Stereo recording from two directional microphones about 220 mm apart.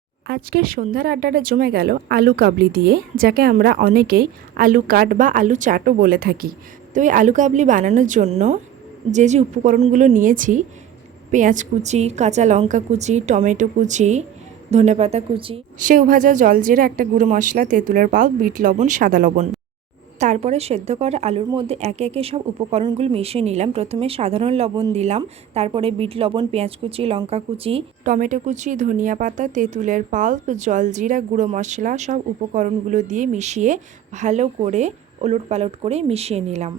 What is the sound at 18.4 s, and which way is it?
A woman's voice, 40° right (ahead or behind).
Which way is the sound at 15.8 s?
35° right (ahead or behind).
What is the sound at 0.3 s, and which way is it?
A woman's voice, 45° right (ahead or behind).